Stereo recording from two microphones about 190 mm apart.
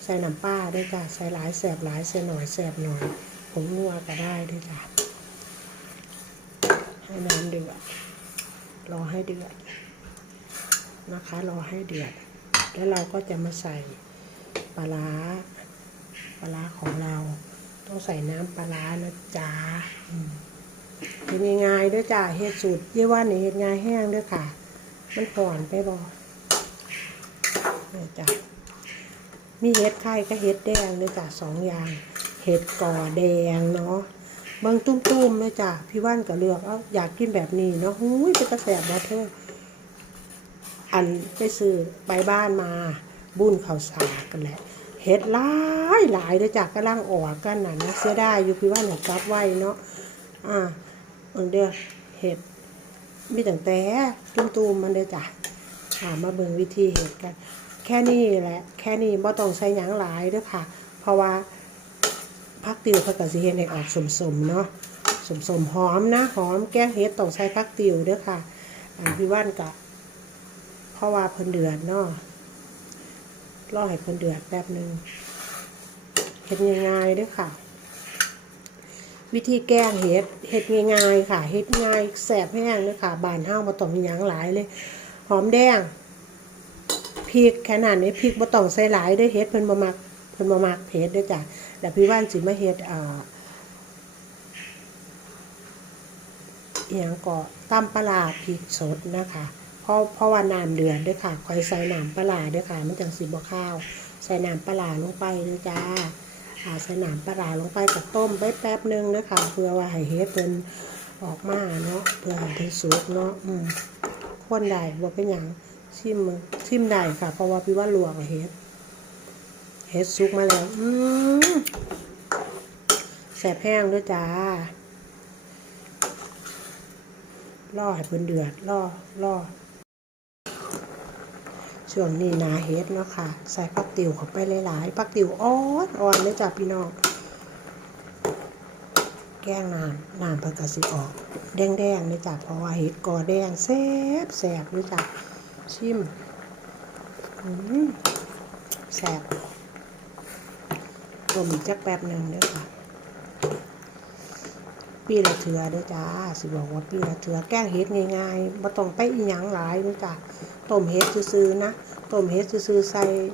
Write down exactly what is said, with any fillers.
ใส่น้ำปลาด้วยจ้ะใส่หลายแสบหลายใส่หน่อยแสบหน่อยผงนัวก็ได้ด้วยจ้ะให้น้ำเดือดรอให้เดือดนะคะรอให้เดือดแล้วเราก็จะมาใส่ปลาร้าปลาร้าของเราต้องใส่น้ำปลาร้านะจ๊ะเฮ็ดง่ายๆด้วยจ้ะเฮ็ดสูตรยี่ว่านี่เฮ็ดง่ายแห้งด้วยค่ะมันผ่อนไปบ่เนี่ยจ้ะมีเห็ดไข่ก็เห็ดแดงเลยจ้ะสองอย่างเห็ดก่อแดงเนาะเบิ่งตุ้มๆเลยจ้ะพี่ว่านก็เลือกเอาอยากกินแบบนี้เนาะหูยเป็นกระแสบบ่เธออันไปซื้อไปบ้านมาบุญข้าวสากกันแหละเห็ดหลายหลายเลยจ้ะกำลังออกกันน่ะนะเสียดายอยู่พี่ว่านเนี่ยจับไว้เนาะอ่าอันเดียวเห็ดมีตั้งแต่ตุ้มๆมันเลยจ้ะอ่ามาเบิ่งวิธีเห็ดกันแค่นี้แหละแค่นี้บ่ต้องใช้หยังหลายด้วยค่ะเพราะว่าผักติ๋วเขาก็สิเฮ็ดให้ออกสมๆเนาะสมๆหอมนะหอมแกงเห็ดต้องใช้ผักติ๋วด้วยค่ะอ่าพี่ว่านก็เพราะว่าเพิ่นเดือดเนาะรอให้เพิ่นเดือดแป๊บนึงเฮ็ดง่ายๆด้วยค่ะวิธีแกงเห็ดเฮ็ดง่ายๆค่ะเฮ็ดง่ายแซ่บแห้งด้วยค่ะบ้านเฮาบ่ต้องมีหยังหลายเลยหอมแดงพริกแค่นั้นนี่พริกบ่ต้องใส่หลายด้วยเฮ็ดเพิ่นบ่มักเพิ่นบ่มักเผ็ดด้วยจ้ะแล้วพี่ว่านสิมาเฮ็ดอ่าอีหยังก็ตำปลาร้าพริกสดนะคะเพราะเพราะว่าน้ำเดือดด้วยค่ะค่อยใส่น้ำปลาร้าด้วยค่ะมันจังสิบ่คาวใส่น้ำปลาร้าลงไปด้วยจ้าอ่าใส่น้ำปลาร้าลงไปกับต้มไปแป๊บนึงนะคะเพื่อว่าให้เฮ็ดเพิ่นออกมาเนาะเพื่อให้เพิ่นสุกเนาะอืมคนได้บ่เป็นหยังชิมชิมได้ค่ะเพราะว่าพี่ว่าลวกเฮ็ดเฮ็ดสุกมาแล้วอืมแสบแห้งด้วยจ้ารอให้เพิ่นเดือดรอรอช่วงนี้นาเฮ็ดเนาะค่ะใส่ผักติ๋วเข้าไปหลายๆผักติ๋วอ่อนอ่อนเลยจ้ะพี่น้องแกงน้ำน้ำเพิ่นก็สิออกแดงๆเลยจ้ะเพราะว่าเฮ็ดก่อแดงแซ่บแซ่บเลยจ้ะชิมแซ่บต้มอีกจักแป๊บหนึ่งเด้อค่ะปีละเทื่อเด้อจ้าสิบอกว่าปีละเทื่อแกงเห็ดง่ายๆบ่ต้องไปอีหยังหลายเด้อจ้ะต้มเห็ดซื่อๆนะต้มเห็ดซื่อๆใส่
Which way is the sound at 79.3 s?
30° right (ahead or behind).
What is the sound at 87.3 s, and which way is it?
Speech, 35° right (ahead or behind).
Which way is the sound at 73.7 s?
30° right (ahead or behind).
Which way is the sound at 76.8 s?
30° right (ahead or behind).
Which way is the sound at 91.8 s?
30° right (ahead or behind).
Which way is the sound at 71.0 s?
35° right (ahead or behind).